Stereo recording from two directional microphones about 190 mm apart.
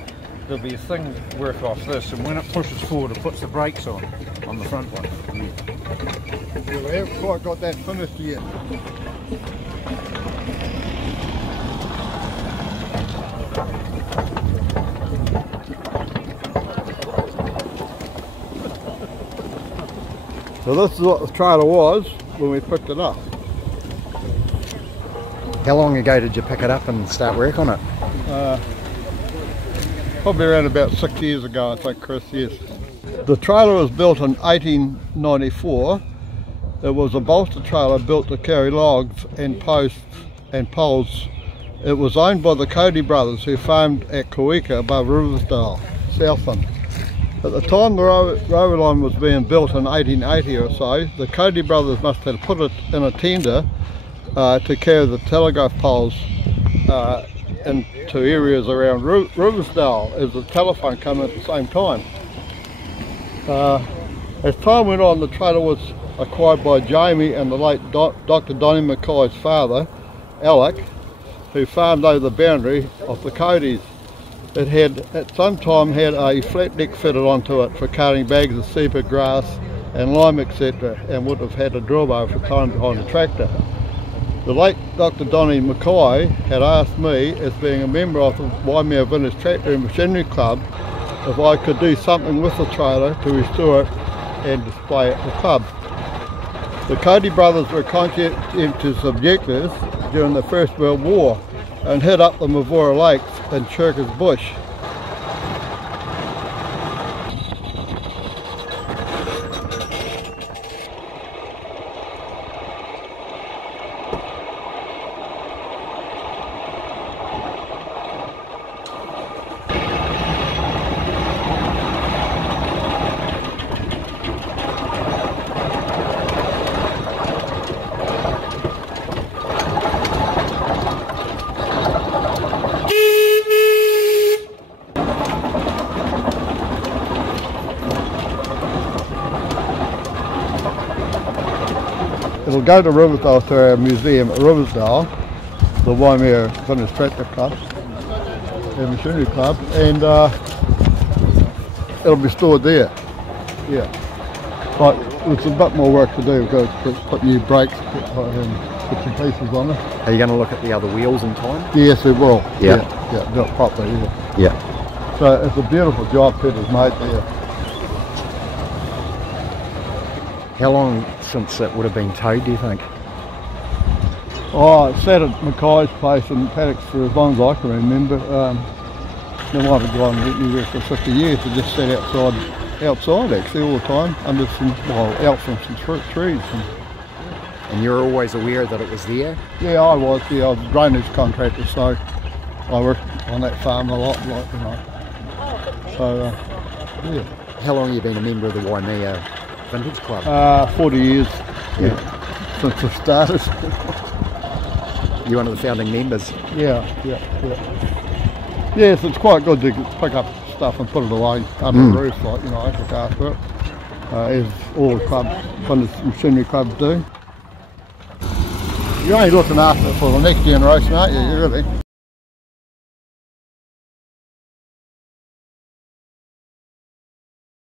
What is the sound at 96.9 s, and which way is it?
Speech, 5° right (ahead or behind).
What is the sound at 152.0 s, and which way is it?
Speech, 15° left (ahead or behind).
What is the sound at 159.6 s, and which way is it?
Speech, 10° left (ahead or behind).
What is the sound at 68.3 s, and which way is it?
Speech, 5° left (ahead or behind).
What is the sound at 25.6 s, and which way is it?
Speech, 15° left (ahead or behind).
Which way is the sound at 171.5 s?
10° left (ahead or behind).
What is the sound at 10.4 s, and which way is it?
Boat, 45° right (ahead or behind).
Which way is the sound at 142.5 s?
15° left (ahead or behind).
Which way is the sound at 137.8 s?
5° right (ahead or behind).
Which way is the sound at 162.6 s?
10° left (ahead or behind).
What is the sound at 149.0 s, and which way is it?
Speech, 10° left (ahead or behind).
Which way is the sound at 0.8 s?
5° left (ahead or behind).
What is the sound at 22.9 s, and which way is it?
Speech, 10° right (ahead or behind).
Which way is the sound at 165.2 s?
5° left (ahead or behind).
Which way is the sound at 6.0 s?
55° left (ahead or behind).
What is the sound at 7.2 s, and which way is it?
Speech, 15° left (ahead or behind).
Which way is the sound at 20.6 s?
20° right (ahead or behind).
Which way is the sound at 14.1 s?
10° left (ahead or behind).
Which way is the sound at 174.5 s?
15° left (ahead or behind).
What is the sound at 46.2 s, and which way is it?
Speech, 20° left (ahead or behind).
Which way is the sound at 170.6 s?
20° left (ahead or behind).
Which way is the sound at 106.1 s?
10° left (ahead or behind).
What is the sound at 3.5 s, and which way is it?
Speech, 15° left (ahead or behind).